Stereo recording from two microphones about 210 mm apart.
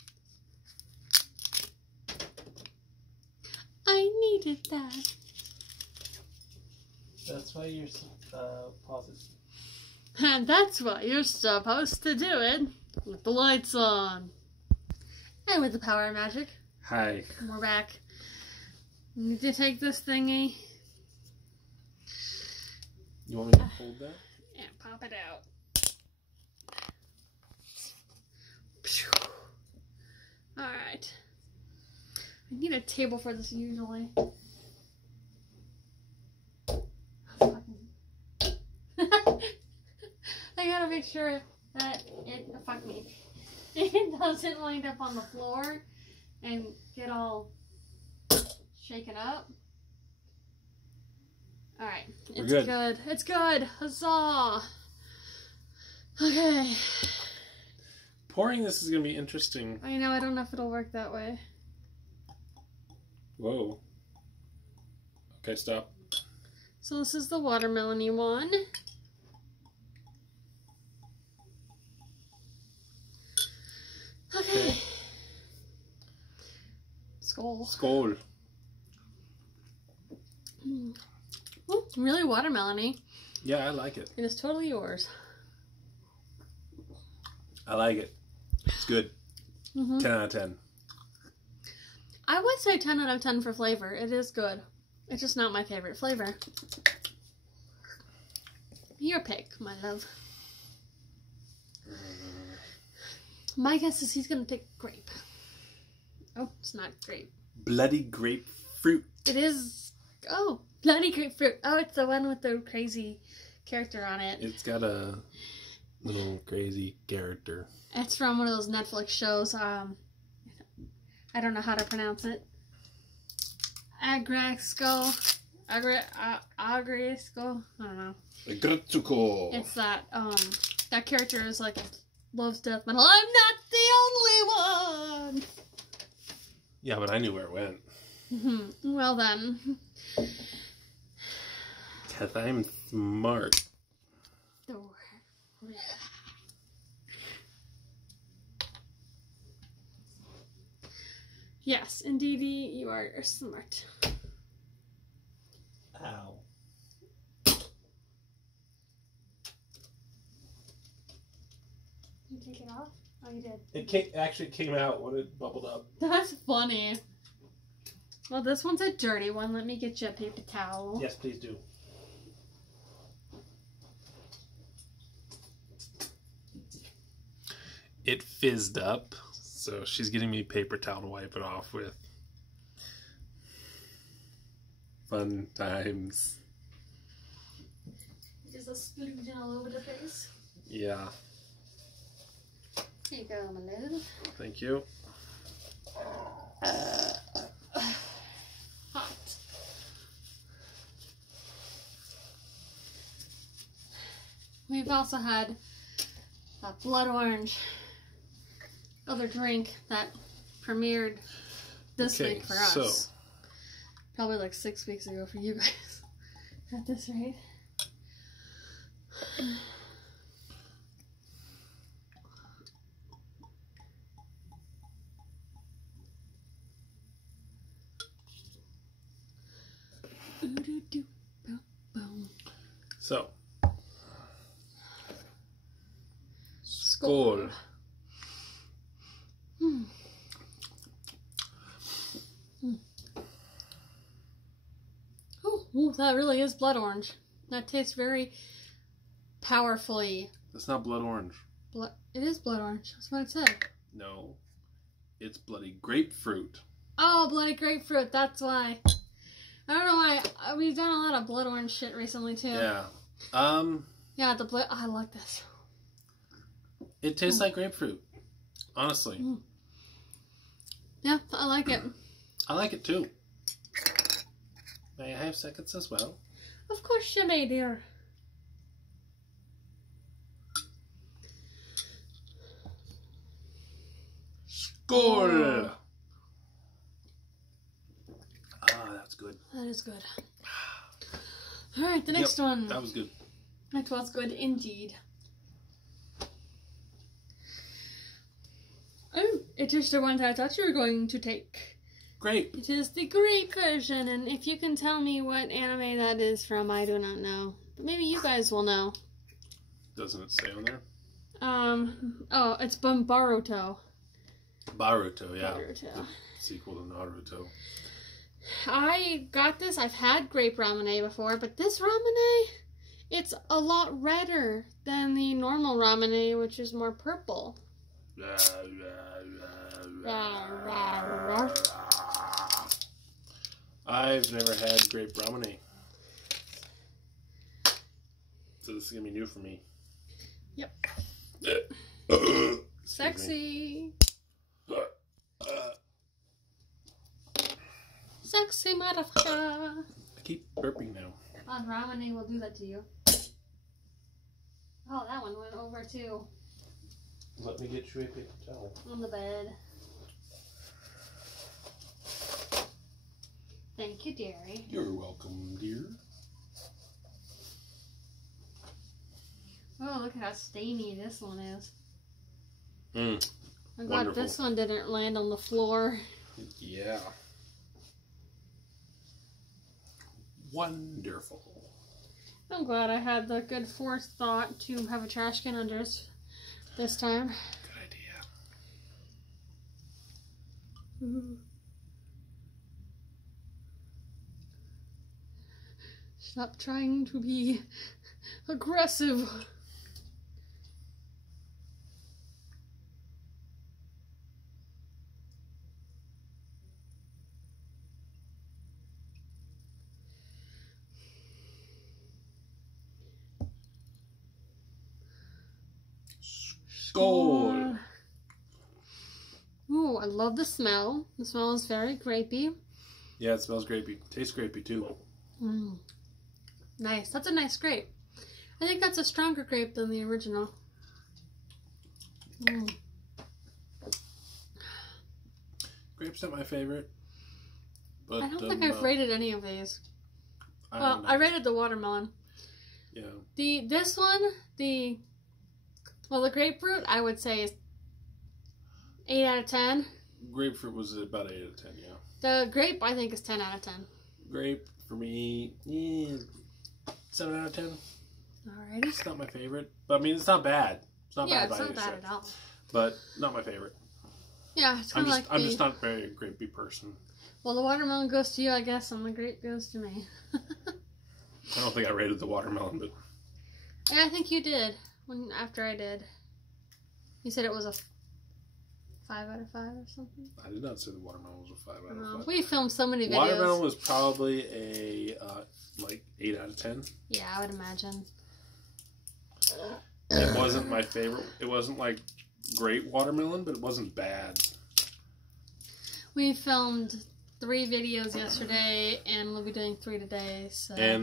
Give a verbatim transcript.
I needed that. That's why you're uh, positive. And that's why you're supposed to do it with the lights on. And with the power of magic. Hi. We're back. You need to take this thingy. You want me to hold that? Yeah, pop it out. Alright. I need a table for this usually. I gotta make sure that it, fuck me, it doesn't wind up on the floor and get all shaken up. Alright, it's good. good. It's good. Huzzah! Okay. Pouring this is gonna be interesting. I know, I don't know if it'll work that way. Whoa. Okay, stop. So this is the watermelon-y one. Okay. Skål. Skål. Mm. Ooh, really watermelon-y. Yeah, I like it. It is totally yours. I like it. It's good. Mm-hmm. ten out of ten. I would say ten out of ten for flavor. It is good. It's just not my favorite flavor. Your pick, my love. My guess is he's going to take grape. Oh, it's not grape. Bloody grapefruit. It is. Oh, bloody grapefruit. Oh, it's the one with the crazy character on it. It's got a little crazy character. It's from one of those Netflix shows. Um, I don't know how to pronounce it. Agresco. Agre, uh, Agresco. I don't know. Agretsuko. It's that, um, that character is like, loves death metal. I'm not the only one! Yeah, but I knew where it went. Mm-hmm. Well then. Because I'm smart. Door. Yes, indeed, you are smart. Ow. Did you take it off? Oh, you did. It came, actually came out when it bubbled up. That's funny. Well, this one's a dirty one. Let me get you a paper towel. Yes, please do. It fizzed up, so she's getting me a paper towel to wipe it off with. Fun times. Just a splooging all over the face. Yeah. Here you go, my love. Thank you. Uh, hot. We've also had a blood orange other drink that premiered this okay, week for us. So. Probably like six weeks ago for you guys. At this rate. So. Skål. Hmm. Hmm. Oh, ooh, that really is blood orange. That tastes very powerfully. It's not blood orange. Blood. It is blood orange. That's what it said. No. It's bloody grapefruit. Oh, bloody grapefruit. That's why. I don't know why. We've done a lot of blood orange shit recently, too. Yeah. Um. Yeah, the blood. Oh, I like this. It tastes mm. like grapefruit. Honestly. Mm. Yeah, I like it. I like it, too. May I have seconds as well? Of course you may, dear. Skål! Ah, that's good. That is good. Alright, the next yep, one. That was good. That was good indeed. Oh, it is the one that I thought you were going to take. Grape. It is the grape version, and if you can tell me what anime that is from, I do not know. But maybe you guys will know. Doesn't it say on there? Um, oh, it's Boruto. Boruto, yeah. Boruto. The sequel to Naruto. I got this. I've had grape ramen before, but this ramen, it's a lot redder than the normal ramen, which is more purple. I've never had grape ramen, so this is gonna be new for me. Yep. Sexy. Sexy motherfucker. I keep burping now. Oh, ramen will do that to you. Oh, that one went over too. Let me get you a paper towel. On the bed. Thank you, dearie. You're welcome, dear. Oh, look at how stainy this one is. Mm. I'm glad Wonderful. This one didn't land on the floor. Yeah. Wonderful. I'm glad I had the good forethought to have a trash can under us this time. Good idea. Mm-hmm. Stop trying to be aggressive. Skål! Ooh, I love the smell. The smell is very grapey. Yeah, it smells grapey. Tastes grapey too. Mm. Nice. That's a nice grape. I think that's a stronger grape than the original. Mm. Grape's not my favorite. But, I don't um, think I've uh, rated any of these. I well, I rated the watermelon. Yeah. The this one, the well, the grapefruit, I would say is eight out of ten. Grapefruit was about eight out of ten, yeah. The grape, I think, is ten out of ten. Grape, for me, yeah, seven out of ten. Alrighty. It's not my favorite. But, I mean, it's not bad. It's not yeah, bad it's not bad at all. But, not my favorite. Yeah, it's kind of like I'm the, just not a very grapey person. Well, the watermelon goes to you, I guess, and the grape goes to me. I don't think I rated the watermelon, but... Yeah, I think you did. When after I did. You said it was a five out of five or something? I did not say the watermelon was a five out of five. We filmed so many videos. Watermelon was probably a, uh, like, eight out of ten. Yeah, I would imagine. It wasn't my favorite. It wasn't, like, great watermelon, but it wasn't bad. We filmed three videos yesterday, and we'll be doing three today, so... And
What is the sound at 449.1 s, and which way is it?
Speech, 20° left (ahead or behind).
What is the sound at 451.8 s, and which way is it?
Speech, 20° left (ahead or behind).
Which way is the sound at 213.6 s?
20° left (ahead or behind).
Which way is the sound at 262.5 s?
Centre (ahead or behind).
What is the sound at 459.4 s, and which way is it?
Speech, 10° right (ahead or behind).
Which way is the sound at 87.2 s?
10° right (ahead or behind).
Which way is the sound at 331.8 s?
15° right (ahead or behind).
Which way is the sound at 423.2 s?
15° right (ahead or behind).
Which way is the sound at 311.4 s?
25° left (ahead or behind).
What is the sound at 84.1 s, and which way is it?
Speech, 20° left (ahead or behind).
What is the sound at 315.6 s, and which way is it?
A woman's voice, 25° left (ahead or behind).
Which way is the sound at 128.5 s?
15° right (ahead or behind).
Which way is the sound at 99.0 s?
20° left (ahead or behind).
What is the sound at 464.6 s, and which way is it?
A woman's voice, 20° left (ahead or behind).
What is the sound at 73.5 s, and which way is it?
Sneeze, 20° left (ahead or behind).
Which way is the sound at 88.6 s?
20° left (ahead or behind).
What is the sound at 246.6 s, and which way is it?
Speech, 20° left (ahead or behind).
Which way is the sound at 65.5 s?
10° right (ahead or behind).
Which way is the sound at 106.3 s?
20° left (ahead or behind).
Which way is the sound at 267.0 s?
5° right (ahead or behind).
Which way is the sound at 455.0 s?
10° right (ahead or behind).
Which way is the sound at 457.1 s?
10° right (ahead or behind).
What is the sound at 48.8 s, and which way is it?
A woman's voice, 10° left (ahead or behind).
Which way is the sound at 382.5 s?
25° left (ahead or behind).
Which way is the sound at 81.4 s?
15° left (ahead or behind).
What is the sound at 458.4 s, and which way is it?
A woman's voice, 20° left (ahead or behind).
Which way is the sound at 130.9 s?
20° left (ahead or behind).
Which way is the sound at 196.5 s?
15° right (ahead or behind).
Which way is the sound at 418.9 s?
20° left (ahead or behind).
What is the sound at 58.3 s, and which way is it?
Speech, 10° right (ahead or behind).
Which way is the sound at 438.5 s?
20° left (ahead or behind).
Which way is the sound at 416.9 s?
10° right (ahead or behind).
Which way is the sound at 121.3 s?
15° left (ahead or behind).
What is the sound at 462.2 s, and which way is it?
Speech, 15° right (ahead or behind).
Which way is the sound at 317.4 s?
25° left (ahead or behind).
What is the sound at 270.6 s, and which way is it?
Speech, 20° left (ahead or behind).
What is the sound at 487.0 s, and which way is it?
Speech, 20° left (ahead or behind).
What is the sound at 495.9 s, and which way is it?
Speech, 20° left (ahead or behind).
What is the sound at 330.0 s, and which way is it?
A woman's voice, 25° left (ahead or behind).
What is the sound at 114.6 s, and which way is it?
Speech, 15° right (ahead or behind).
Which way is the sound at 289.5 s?
20° left (ahead or behind).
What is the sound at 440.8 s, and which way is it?
Speech, 20° left (ahead or behind).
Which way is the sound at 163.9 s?
Centre (ahead or behind).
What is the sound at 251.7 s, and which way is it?
Speech, 25° left (ahead or behind).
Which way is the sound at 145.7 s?
20° left (ahead or behind).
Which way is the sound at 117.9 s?
20° left (ahead or behind).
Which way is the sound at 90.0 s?
10° right (ahead or behind).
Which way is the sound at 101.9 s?
15° left (ahead or behind).